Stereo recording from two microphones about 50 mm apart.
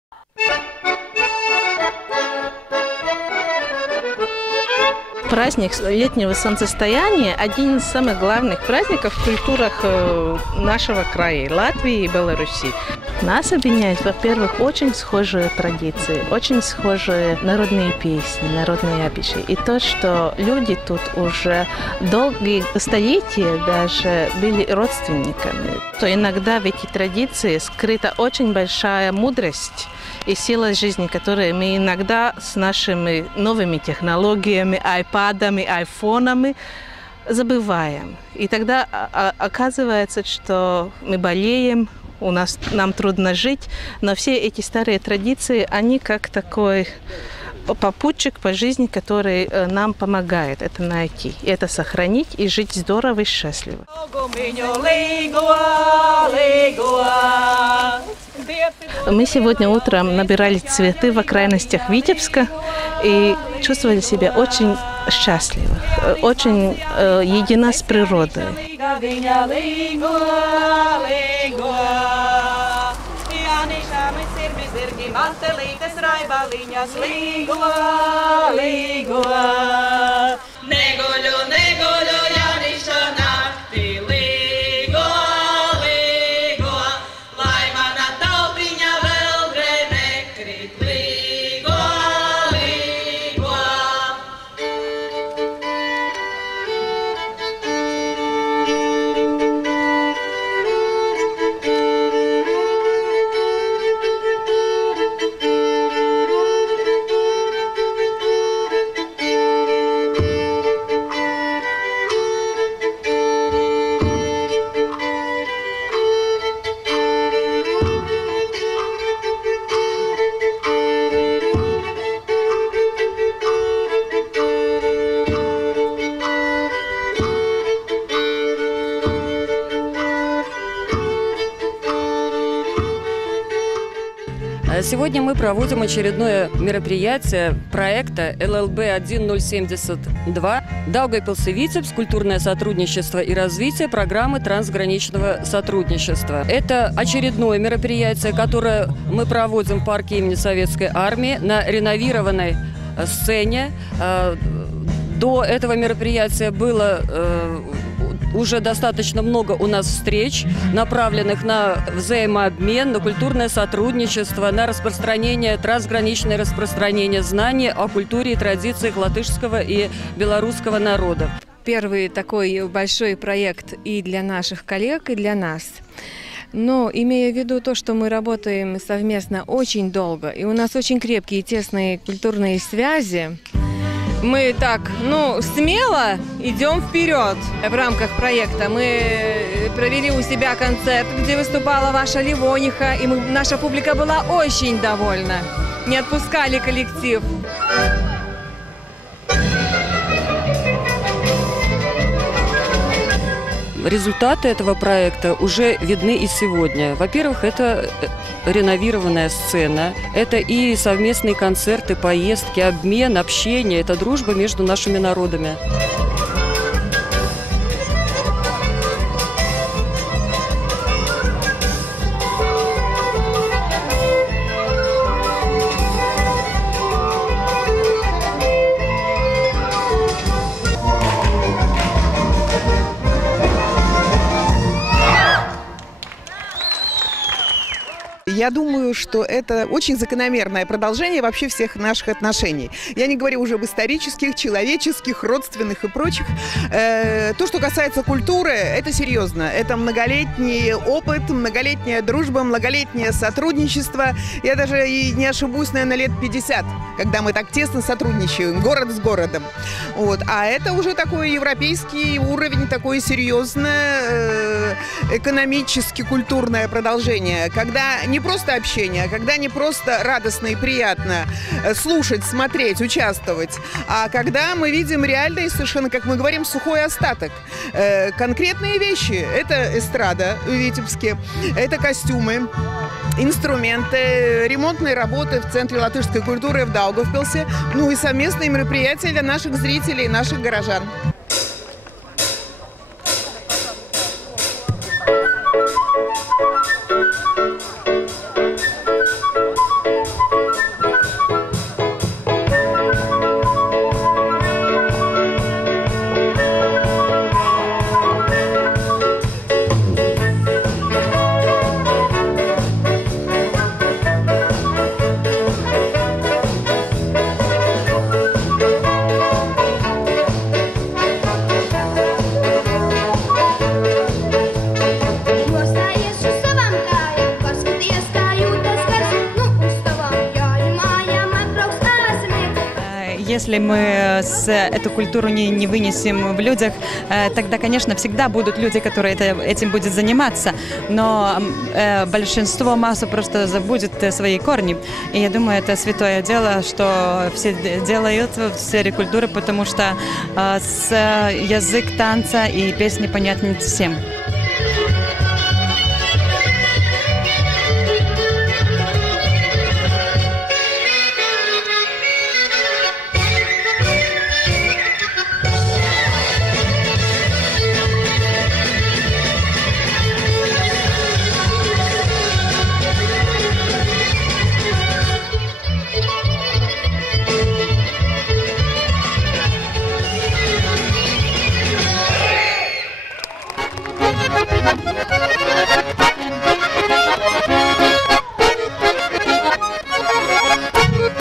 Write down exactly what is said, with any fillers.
Праздник летнего солнцестояния – один из самых главных праздников в культурах нашего края, Латвии и Беларуси. Нас объединяет, во-первых, очень схожие традиции, очень схожие народные песни, народные обычаи. И то, что люди тут уже долгие столетия даже были родственниками, то иногда в эти традиции скрыта очень большая мудрость и сила жизни, которую мы иногда с нашими новыми технологиями, айпадами, айфонами забываем. И тогда оказывается, что мы болеем, у нас, нам трудно жить, но все эти старые традиции, они как такой попутчик по жизни, который нам помогает это найти, это сохранить и жить здорово и счастливо. Мы сегодня утром набирали цветы в окраинностях Витебска и чувствовали себя очень счастливо, очень э, едина с природой. Сегодня мы проводим очередное мероприятие проекта эл эл бэ один ноль семьдесят два «Даугавпилс-Витебск. Культурное сотрудничество и развитие программы трансграничного сотрудничества». Это очередное мероприятие, которое мы проводим в парке имени Советской Армии на реновированной сцене. До этого мероприятия было уже достаточно много у нас встреч, направленных на взаимообмен, на культурное сотрудничество, на распространение, трансграничное распространение знаний о культуре и традициях латышского и белорусского народов. Первый такой большой проект и для наших коллег, и для нас. Но, имея в виду то, что мы работаем совместно очень долго, и у нас очень крепкие и тесные культурные связи, мы так, ну, смело идем вперед. В рамках проекта мы провели у себя концерт, где выступала ваша Ливониха, и мы, наша публика была очень довольна. Не отпускали коллектив. Результаты этого проекта уже видны и сегодня. Во-первых, это реновированная сцена, это и совместные концерты, поездки, обмен, общение, это дружба между нашими народами. Я думаю, что это очень закономерное продолжение вообще всех наших отношений. Я не говорю уже об исторических, человеческих, родственных и прочих. Э, то, что касается культуры, это серьезно. Это многолетний опыт, многолетняя дружба, многолетнее сотрудничество. Я даже и не ошибусь, наверное, лет пятьдесят, когда мы так тесно сотрудничаем, город с городом. Вот. А это уже такой европейский уровень, такое серьезное э, экономически-культурное продолжение, когда не просто общение, а когда не просто радостно и приятно слушать, смотреть, участвовать, а когда мы видим реальный, совершенно, как мы говорим, сухой остаток. Э, конкретные вещи. Это эстрада в Витебске, это костюмы, инструменты, ремонтные работы в Центре латышской культуры в Даугавпилсе, ну и совместные мероприятия для наших зрителей, наших горожан. Если мы с, эту культуру не, не вынесем в людях, э, тогда, конечно, всегда будут люди, которые это, этим будут заниматься, но э, большинство массы просто забудет свои корни. И я думаю, это святое дело, что все делают в сфере культуры, потому что э, с, язык танца и песни понятны всем.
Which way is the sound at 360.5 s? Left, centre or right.
Left.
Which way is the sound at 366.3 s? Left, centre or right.
Right.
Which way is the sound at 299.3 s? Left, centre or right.
Left.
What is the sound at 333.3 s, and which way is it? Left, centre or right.
Speech, centre.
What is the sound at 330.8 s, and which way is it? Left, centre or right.
Music, left.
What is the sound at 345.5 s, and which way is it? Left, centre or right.
Speech, centre.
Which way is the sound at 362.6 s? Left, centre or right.
Right.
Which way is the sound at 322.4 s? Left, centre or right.
Left.